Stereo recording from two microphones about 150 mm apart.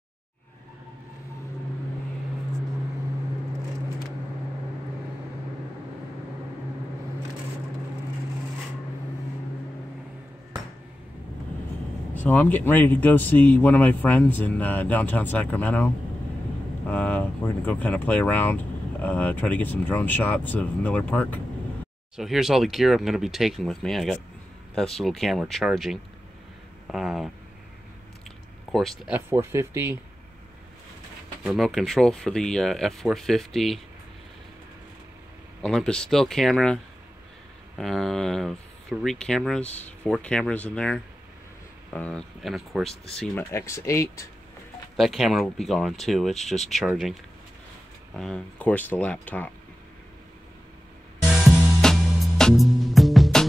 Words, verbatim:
So I'm getting ready to go see one of my friends in uh, downtown Sacramento. Uh, we're going to go kind of play around, uh, try to get some drone shots of Miller Park. So here's all the gear I'm going to be taking with me. I got this little camera charging. Uh, of course, the F four fifty, remote control for the uh, F four fifty, Olympus still camera, uh, three cameras, four cameras in there. Uh, and of course the Syma X eight. That camera will be gone too, it's just charging. Uh, of course the laptop.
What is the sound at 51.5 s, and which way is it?
Music, centre (ahead or behind).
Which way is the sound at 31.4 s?
Centre (ahead or behind).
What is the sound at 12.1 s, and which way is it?
Speech, 10° left (ahead or behind).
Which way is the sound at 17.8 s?
10° left (ahead or behind).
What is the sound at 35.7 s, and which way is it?
Speech, 5° left (ahead or behind).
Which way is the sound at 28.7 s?
Centre (ahead or behind).